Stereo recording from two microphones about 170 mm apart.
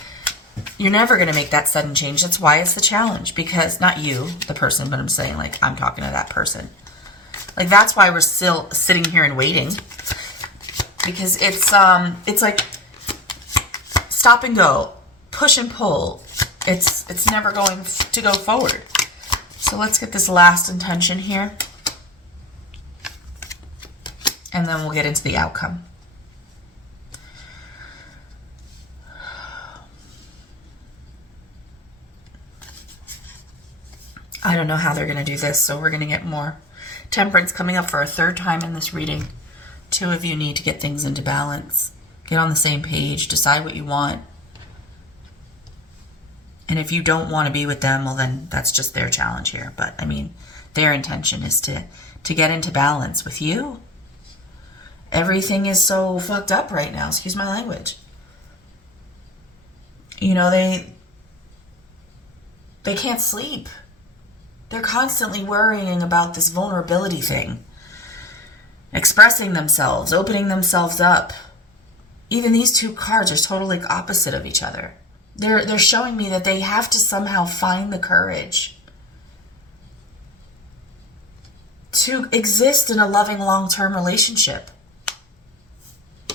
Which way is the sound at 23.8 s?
25° left (ahead or behind).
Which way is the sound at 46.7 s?
20° left (ahead or behind).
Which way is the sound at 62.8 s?
20° left (ahead or behind).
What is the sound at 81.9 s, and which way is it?
A woman's voice, 25° left (ahead or behind).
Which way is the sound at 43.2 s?
25° left (ahead or behind).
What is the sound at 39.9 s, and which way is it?
Speech, 20° left (ahead or behind).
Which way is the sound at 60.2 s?
20° left (ahead or behind).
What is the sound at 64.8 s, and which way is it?
A woman's voice, 20° left (ahead or behind).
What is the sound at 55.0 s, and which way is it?
Speech, 25° left (ahead or behind).